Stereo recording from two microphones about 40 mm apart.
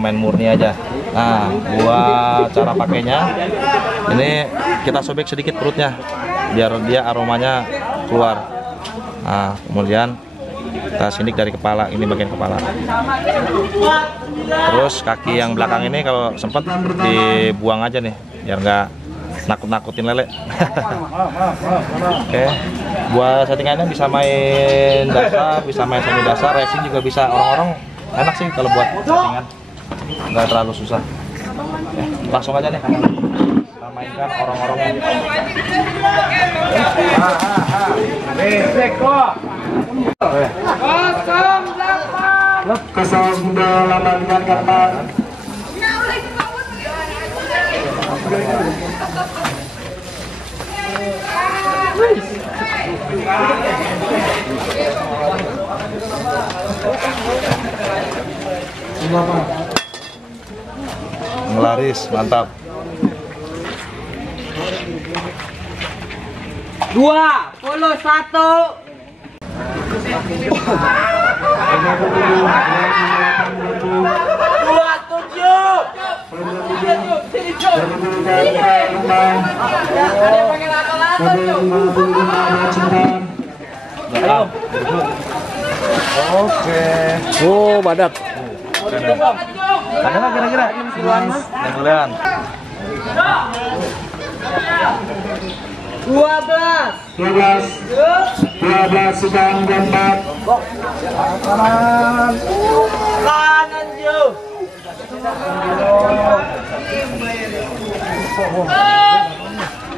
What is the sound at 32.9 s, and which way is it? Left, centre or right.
Speech, centre.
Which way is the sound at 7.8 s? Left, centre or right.
Centre.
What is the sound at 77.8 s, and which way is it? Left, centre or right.
Speech, centre.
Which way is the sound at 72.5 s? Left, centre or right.
Centre.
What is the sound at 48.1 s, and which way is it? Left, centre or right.
Speech, centre.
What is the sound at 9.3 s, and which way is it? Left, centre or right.
Speech, centre.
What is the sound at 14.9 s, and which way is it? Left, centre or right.
Speech, centre.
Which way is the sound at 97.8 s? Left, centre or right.
Centre.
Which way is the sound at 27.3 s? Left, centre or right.
Centre.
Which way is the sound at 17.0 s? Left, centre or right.
Centre.